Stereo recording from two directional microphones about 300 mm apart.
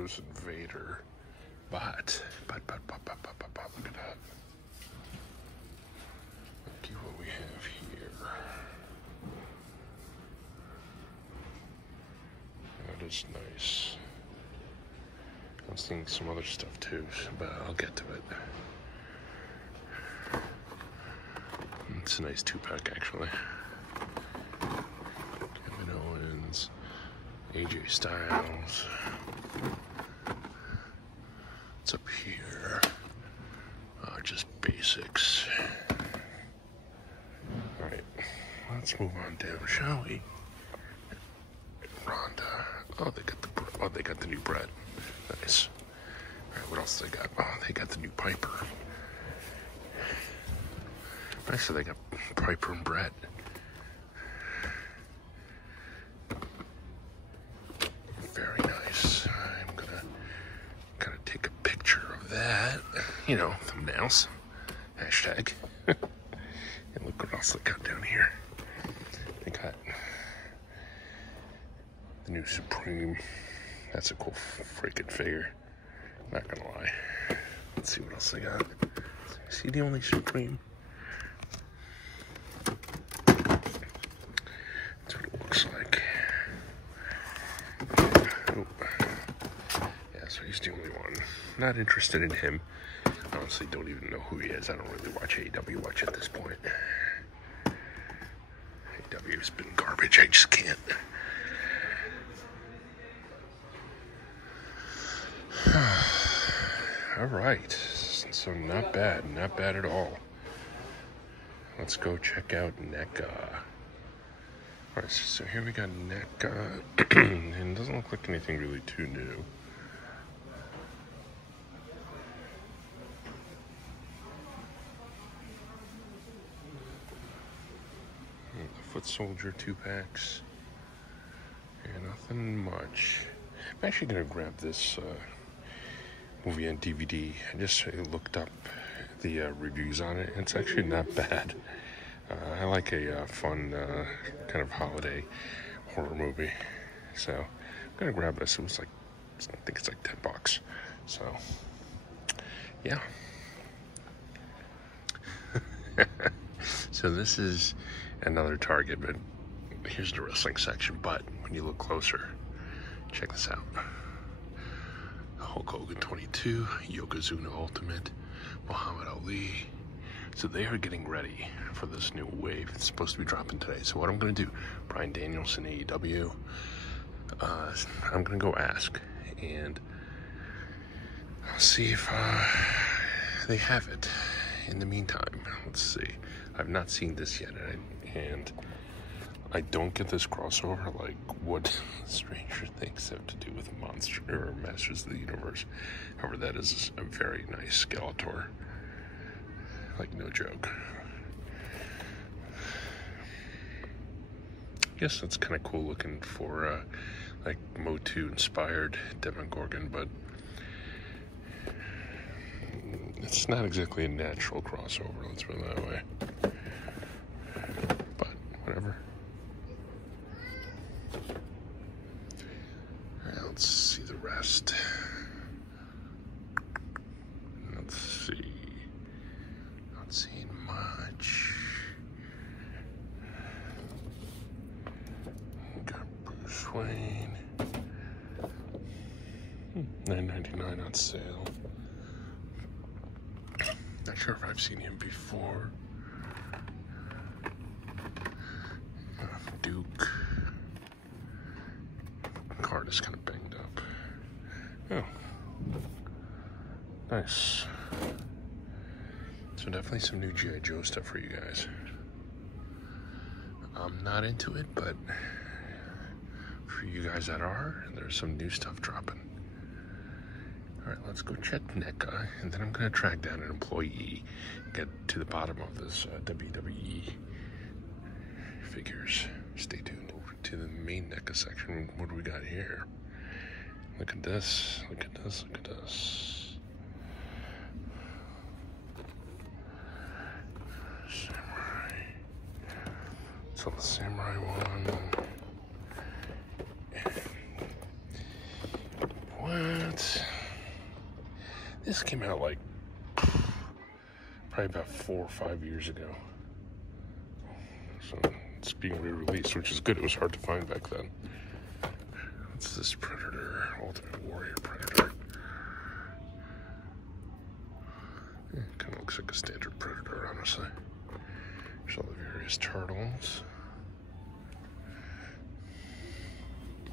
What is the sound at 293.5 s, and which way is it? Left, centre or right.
Speech, centre.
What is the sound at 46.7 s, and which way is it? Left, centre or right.
Speech, centre.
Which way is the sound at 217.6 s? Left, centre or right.
Centre.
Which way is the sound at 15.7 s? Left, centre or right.
Centre.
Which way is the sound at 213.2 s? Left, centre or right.
Centre.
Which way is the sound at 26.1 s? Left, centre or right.
Centre.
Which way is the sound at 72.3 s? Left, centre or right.
Centre.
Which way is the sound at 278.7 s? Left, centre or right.
Centre.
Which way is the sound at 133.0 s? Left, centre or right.
Centre.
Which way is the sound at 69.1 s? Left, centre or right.
Centre.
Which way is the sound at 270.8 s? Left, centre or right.
Centre.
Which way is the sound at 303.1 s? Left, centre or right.
Centre.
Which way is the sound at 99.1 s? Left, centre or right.
Centre.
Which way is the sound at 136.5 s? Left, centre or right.
Centre.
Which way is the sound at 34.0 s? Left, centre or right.
Centre.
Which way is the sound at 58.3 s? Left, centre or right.
Centre.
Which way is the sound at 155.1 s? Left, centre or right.
Centre.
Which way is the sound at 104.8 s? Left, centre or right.
Centre.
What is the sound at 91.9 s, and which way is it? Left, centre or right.
Speech, centre.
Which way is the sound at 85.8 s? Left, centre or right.
Centre.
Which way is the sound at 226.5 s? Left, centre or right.
Centre.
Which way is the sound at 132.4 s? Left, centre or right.
Centre.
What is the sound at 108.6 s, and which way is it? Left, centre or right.
Speech, centre.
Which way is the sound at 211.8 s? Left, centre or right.
Centre.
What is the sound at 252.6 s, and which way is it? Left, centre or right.
Whispering, centre.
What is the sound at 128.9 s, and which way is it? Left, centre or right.
Speech, centre.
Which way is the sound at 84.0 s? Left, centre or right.
Right.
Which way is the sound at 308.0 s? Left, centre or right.
Centre.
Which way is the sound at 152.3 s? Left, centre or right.
Centre.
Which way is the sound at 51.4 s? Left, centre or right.
Centre.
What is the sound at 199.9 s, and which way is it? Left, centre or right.
Speech, centre.